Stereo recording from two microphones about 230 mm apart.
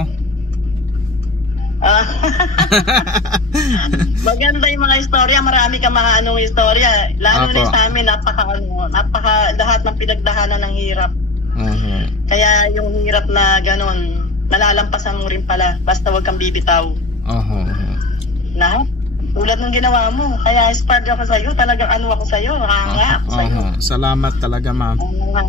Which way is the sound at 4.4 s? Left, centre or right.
Left.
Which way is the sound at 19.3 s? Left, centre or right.
Left.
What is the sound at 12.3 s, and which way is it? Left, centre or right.
Speech, left.